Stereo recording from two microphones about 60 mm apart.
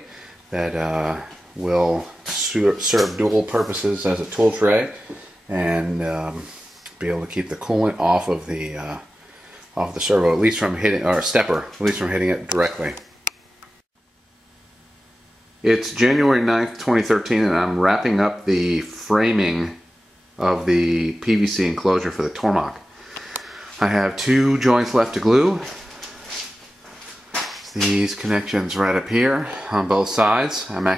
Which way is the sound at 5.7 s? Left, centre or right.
Centre.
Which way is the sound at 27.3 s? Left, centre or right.
Centre.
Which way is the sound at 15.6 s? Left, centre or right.
Centre.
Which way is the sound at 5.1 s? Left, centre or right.
Right.